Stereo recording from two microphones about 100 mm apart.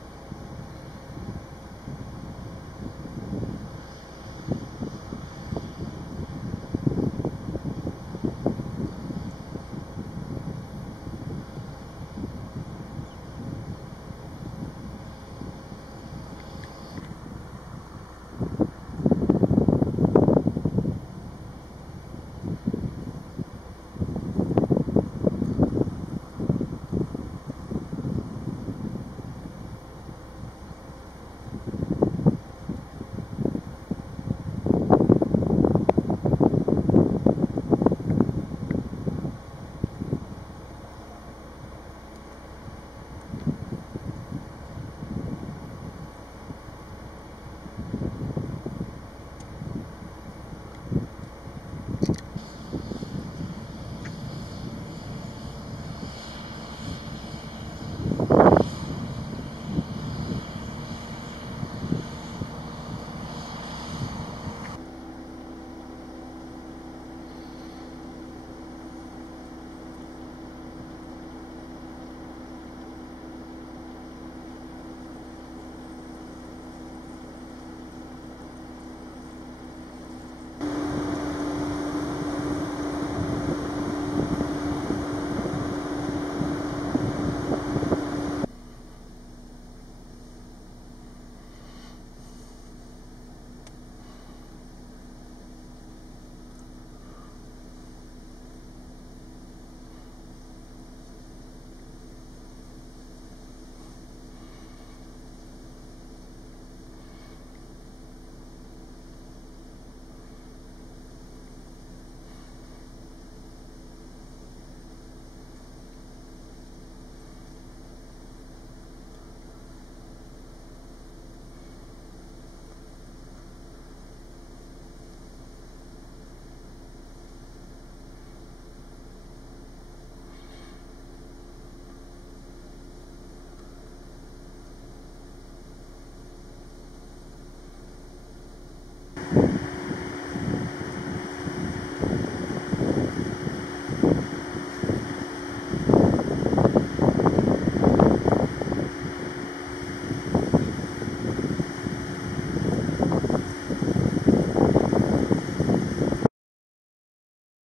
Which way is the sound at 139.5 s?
45° left (ahead or behind).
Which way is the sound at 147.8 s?
40° right (ahead or behind).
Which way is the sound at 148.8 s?
55° left (ahead or behind).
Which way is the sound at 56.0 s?
50° right (ahead or behind).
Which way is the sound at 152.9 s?
60° right (ahead or behind).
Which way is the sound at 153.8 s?
70° right (ahead or behind).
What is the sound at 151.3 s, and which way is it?
Boat, 55° left (ahead or behind).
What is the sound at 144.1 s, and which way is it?
Wind, 50° left (ahead or behind).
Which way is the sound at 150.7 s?
60° left (ahead or behind).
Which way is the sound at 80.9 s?
30° right (ahead or behind).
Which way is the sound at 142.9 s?
55° left (ahead or behind).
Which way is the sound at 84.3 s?
20° right (ahead or behind).